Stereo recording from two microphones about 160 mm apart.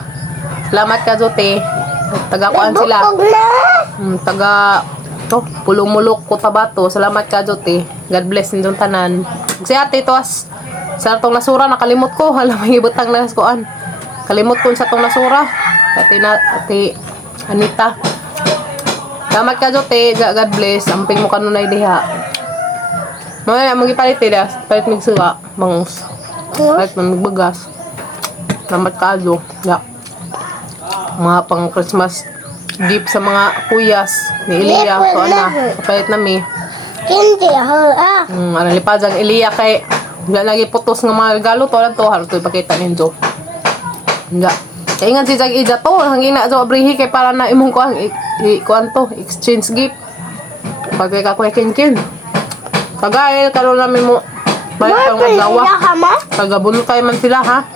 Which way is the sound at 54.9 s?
15° right (ahead or behind).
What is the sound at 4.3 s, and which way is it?
Speech, centre (ahead or behind).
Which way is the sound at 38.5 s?
Centre (ahead or behind).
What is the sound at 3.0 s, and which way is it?
Speech, 15° right (ahead or behind).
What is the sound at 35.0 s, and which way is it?
A child's voice, 25° right (ahead or behind).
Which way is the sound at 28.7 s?
5° left (ahead or behind).